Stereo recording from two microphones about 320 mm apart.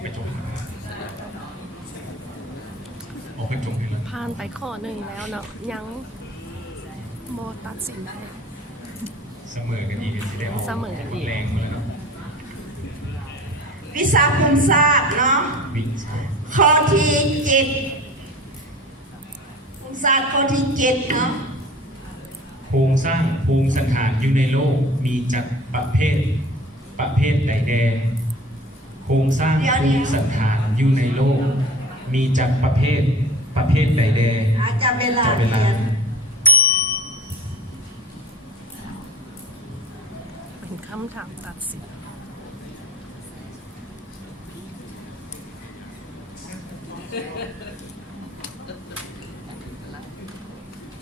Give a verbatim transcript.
ไปจบออกไปจบนี่แล้วผ่านไปข้อหนึ่งแล้วเนาะยังโมตัดสินได้เสมอกันอีกเสมอกันอีกแรงเลยเนาะวิชาภูมิศาสตร์เนาะข้อที่เจ็ดภูมิศาสตร์ข้อที่เจ็ดเนาะโครงสร้างภูมิสถานอยู่ในโลกมีจัดประเภทประเภทใดแดงโครงสร้างภูมิสถานอยู่ในโลกมีจัดประเภทประเภทใดแดงจับเวลาจับเวลาเป็นคำถามตัดสิน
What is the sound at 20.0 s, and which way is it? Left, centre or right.
Speech, right.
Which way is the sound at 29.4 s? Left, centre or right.
Right.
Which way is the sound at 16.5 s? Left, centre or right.
Right.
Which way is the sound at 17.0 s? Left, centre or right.
Right.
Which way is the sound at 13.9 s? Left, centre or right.
Right.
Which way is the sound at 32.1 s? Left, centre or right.
Right.